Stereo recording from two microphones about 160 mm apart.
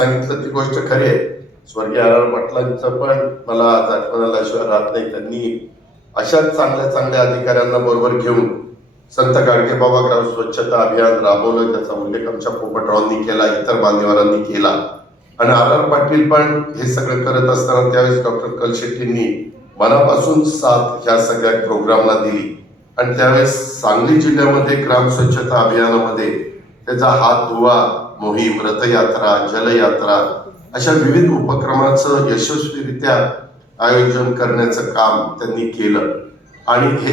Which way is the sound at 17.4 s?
25° left (ahead or behind).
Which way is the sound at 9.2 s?
20° left (ahead or behind).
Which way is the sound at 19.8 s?
25° left (ahead or behind).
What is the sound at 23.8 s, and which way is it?
A man's voice, 25° left (ahead or behind).